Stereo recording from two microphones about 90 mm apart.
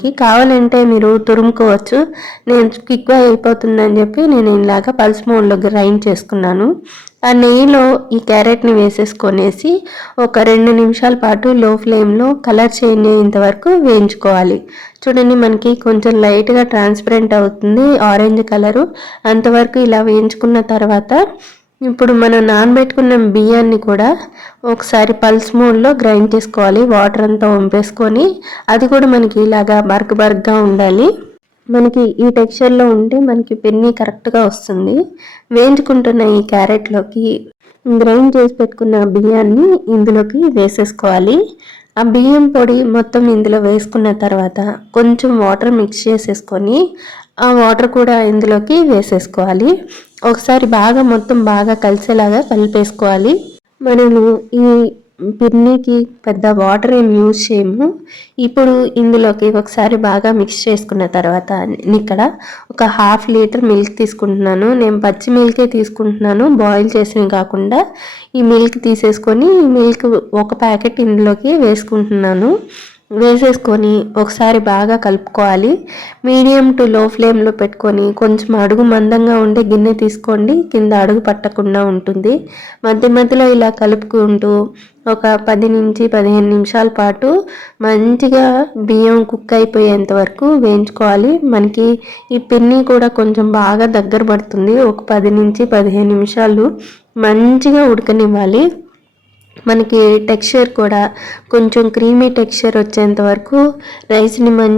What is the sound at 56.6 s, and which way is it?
Speech, 25° left (ahead or behind).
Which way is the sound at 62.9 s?
40° left (ahead or behind).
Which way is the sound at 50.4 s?
55° left (ahead or behind).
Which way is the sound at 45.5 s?
30° left (ahead or behind).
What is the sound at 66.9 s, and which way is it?
Speech, 45° left (ahead or behind).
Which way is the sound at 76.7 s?
25° left (ahead or behind).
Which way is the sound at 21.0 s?
50° left (ahead or behind).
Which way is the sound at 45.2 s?
15° left (ahead or behind).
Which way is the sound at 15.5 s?
55° left (ahead or behind).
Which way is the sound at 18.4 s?
55° left (ahead or behind).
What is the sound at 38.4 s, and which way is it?
Speech, 45° left (ahead or behind).